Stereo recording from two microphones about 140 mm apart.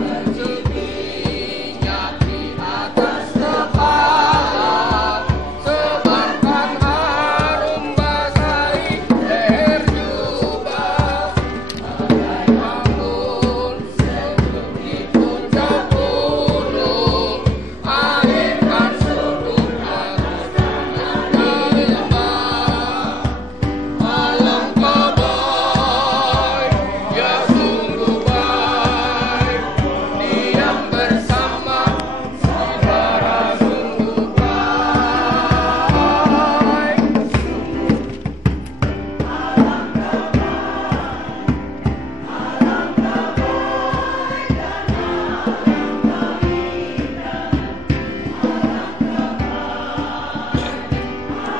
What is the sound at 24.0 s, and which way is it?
Music, 35° right (ahead or behind).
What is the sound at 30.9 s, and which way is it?
Music, 20° right (ahead or behind).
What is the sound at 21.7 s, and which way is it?
Music, 40° right (ahead or behind).